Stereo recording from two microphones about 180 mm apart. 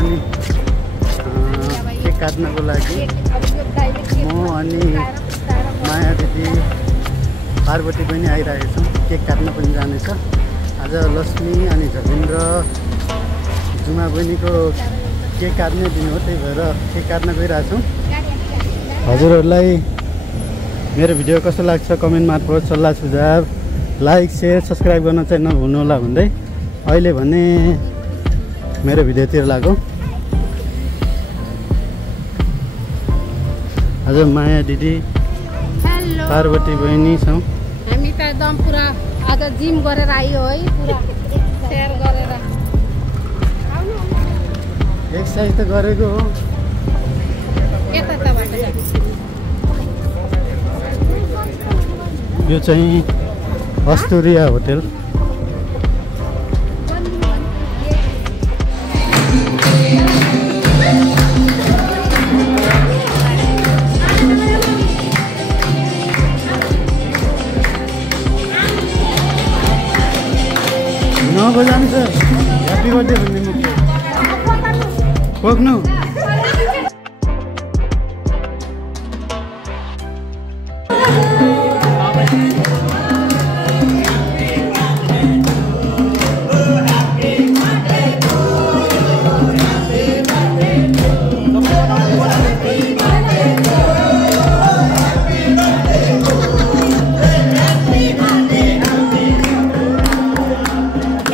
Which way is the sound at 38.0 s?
65° left (ahead or behind).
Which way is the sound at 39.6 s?
5° left (ahead or behind).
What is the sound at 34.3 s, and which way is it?
A man's voice, 10° left (ahead or behind).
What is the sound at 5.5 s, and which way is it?
Music, 5° right (ahead or behind).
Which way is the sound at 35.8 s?
10° left (ahead or behind).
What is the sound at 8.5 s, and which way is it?
Speech, centre (ahead or behind).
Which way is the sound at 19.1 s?
20° left (ahead or behind).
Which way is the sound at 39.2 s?
25° left (ahead or behind).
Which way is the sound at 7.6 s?
15° right (ahead or behind).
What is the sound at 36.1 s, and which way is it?
Speech, 5° left (ahead or behind).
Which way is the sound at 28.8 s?
20° left (ahead or behind).